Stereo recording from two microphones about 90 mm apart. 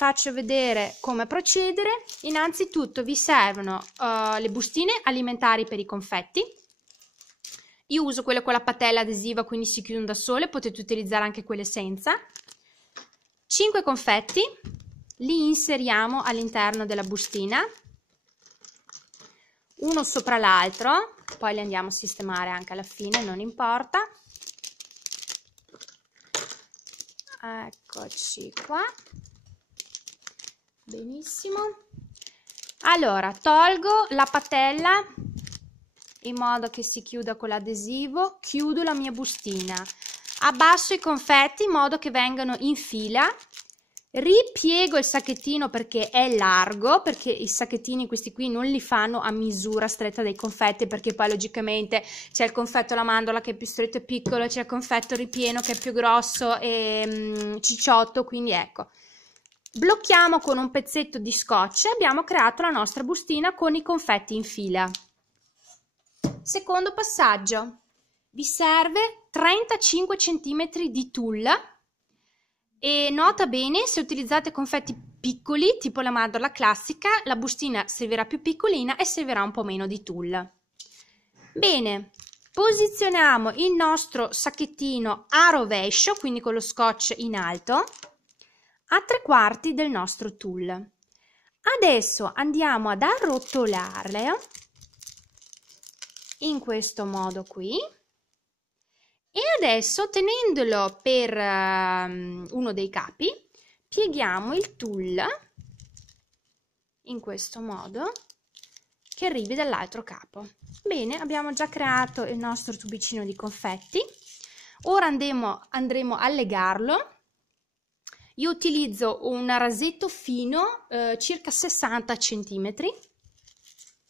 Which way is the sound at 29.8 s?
45° left (ahead or behind).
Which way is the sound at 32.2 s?
25° left (ahead or behind).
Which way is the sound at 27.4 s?
25° left (ahead or behind).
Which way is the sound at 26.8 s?
40° left (ahead or behind).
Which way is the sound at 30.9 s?
70° left (ahead or behind).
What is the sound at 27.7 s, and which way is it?
Speech, 40° left (ahead or behind).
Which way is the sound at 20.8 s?
20° left (ahead or behind).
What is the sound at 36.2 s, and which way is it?
A woman's voice, 15° left (ahead or behind).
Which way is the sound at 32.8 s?
15° left (ahead or behind).